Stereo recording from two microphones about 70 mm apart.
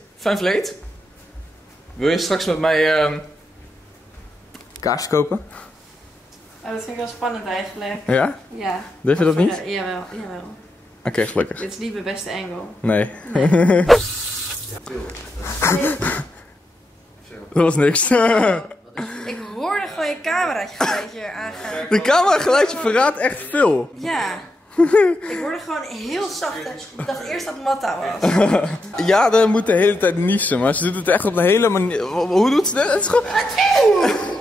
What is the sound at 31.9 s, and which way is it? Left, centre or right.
Speech, centre.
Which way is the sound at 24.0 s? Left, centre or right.
Centre.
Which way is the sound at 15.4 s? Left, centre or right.
Left.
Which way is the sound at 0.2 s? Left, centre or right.
Centre.